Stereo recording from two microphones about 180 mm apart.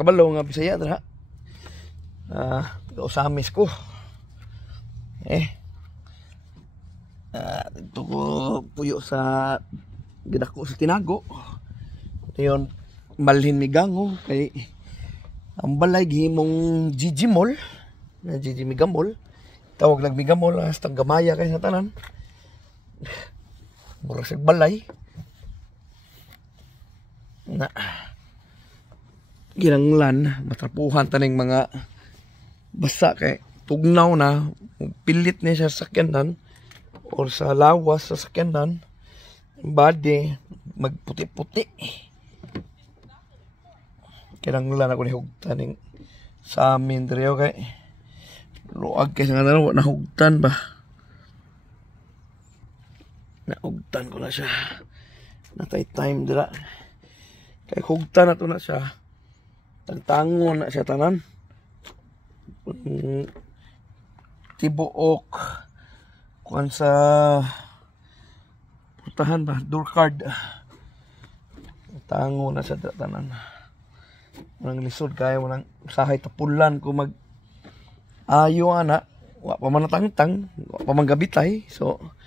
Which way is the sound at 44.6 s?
5° right (ahead or behind).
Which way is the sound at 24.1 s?
5° right (ahead or behind).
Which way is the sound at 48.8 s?
Centre (ahead or behind).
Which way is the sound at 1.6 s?
10° right (ahead or behind).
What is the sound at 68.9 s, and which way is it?
Speech, 10° left (ahead or behind).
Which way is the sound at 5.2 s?
15° right (ahead or behind).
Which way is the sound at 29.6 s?
Centre (ahead or behind).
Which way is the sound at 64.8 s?
5° right (ahead or behind).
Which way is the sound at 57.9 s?
15° left (ahead or behind).